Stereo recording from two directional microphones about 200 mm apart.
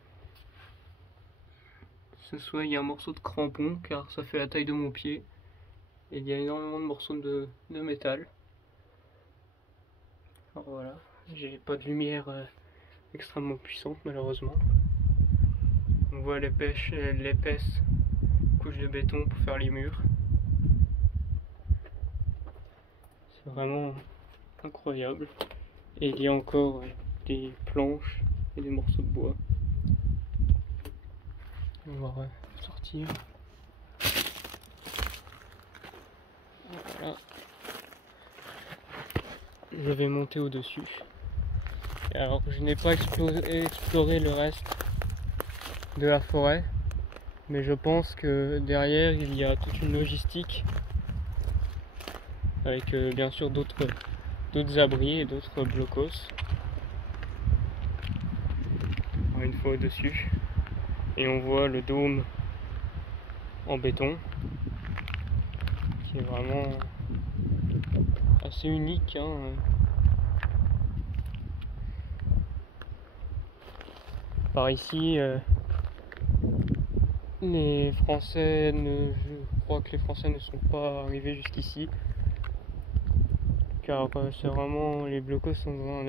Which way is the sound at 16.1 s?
5° left (ahead or behind).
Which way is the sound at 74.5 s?
15° left (ahead or behind).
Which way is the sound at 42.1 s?
30° left (ahead or behind).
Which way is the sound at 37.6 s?
10° right (ahead or behind).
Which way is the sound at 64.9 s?
Centre (ahead or behind).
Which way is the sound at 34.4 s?
20° right (ahead or behind).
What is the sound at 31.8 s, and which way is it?
Speech, 20° left (ahead or behind).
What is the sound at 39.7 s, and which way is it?
Speech, 40° left (ahead or behind).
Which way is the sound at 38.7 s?
5° right (ahead or behind).